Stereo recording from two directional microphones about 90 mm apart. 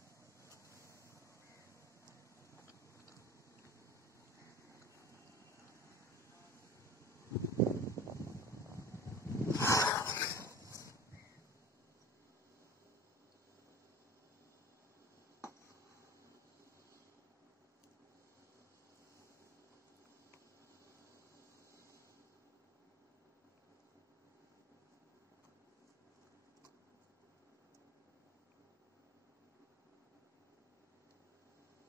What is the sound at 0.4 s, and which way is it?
Vehicle, 35° left (ahead or behind).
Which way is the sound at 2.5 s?
35° left (ahead or behind).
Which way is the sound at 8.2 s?
35° left (ahead or behind).